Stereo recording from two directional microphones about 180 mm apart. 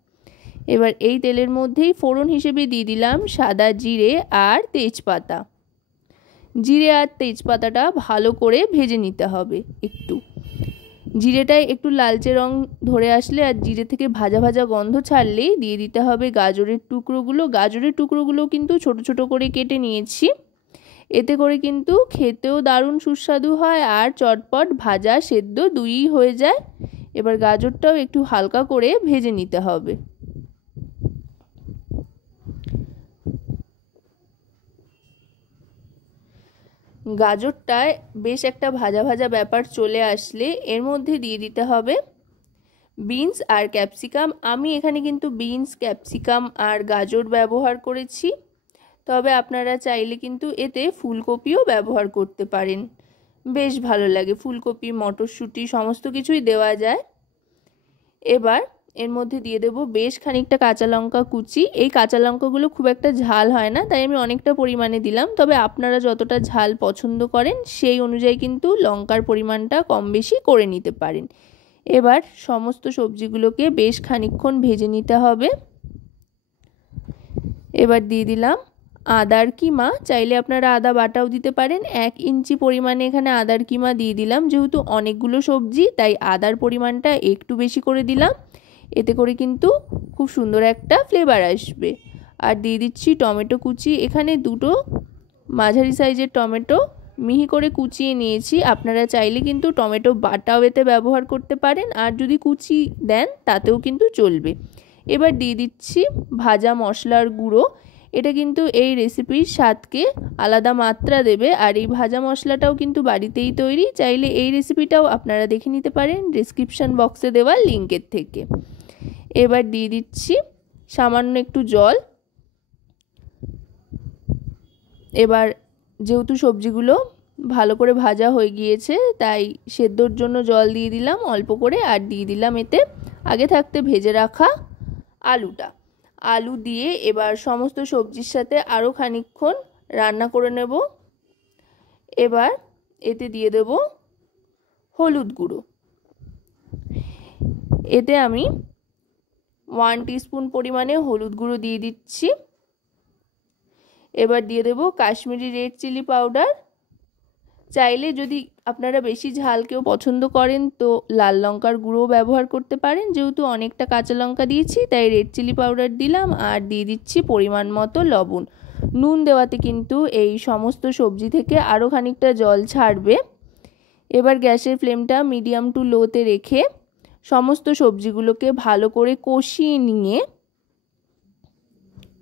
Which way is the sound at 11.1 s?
45° left (ahead or behind).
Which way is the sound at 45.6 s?
45° left (ahead or behind).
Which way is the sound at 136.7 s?
45° left (ahead or behind).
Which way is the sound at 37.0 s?
40° left (ahead or behind).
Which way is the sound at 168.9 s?
30° left (ahead or behind).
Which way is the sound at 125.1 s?
45° left (ahead or behind).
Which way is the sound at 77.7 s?
45° left (ahead or behind).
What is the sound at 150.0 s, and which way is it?
A woman's voice, 40° left (ahead or behind).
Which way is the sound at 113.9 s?
45° left (ahead or behind).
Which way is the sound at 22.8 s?
40° left (ahead or behind).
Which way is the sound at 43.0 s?
45° left (ahead or behind).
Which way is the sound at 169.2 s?
45° left (ahead or behind).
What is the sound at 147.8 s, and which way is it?
A woman's voice, 45° left (ahead or behind).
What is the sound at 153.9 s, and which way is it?
A woman's voice, 45° left (ahead or behind).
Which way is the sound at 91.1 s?
45° left (ahead or behind).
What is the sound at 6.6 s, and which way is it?
Speech, 45° left (ahead or behind).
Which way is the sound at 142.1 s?
45° left (ahead or behind).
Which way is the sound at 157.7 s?
45° left (ahead or behind).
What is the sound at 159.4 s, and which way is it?
A woman's voice, 45° left (ahead or behind).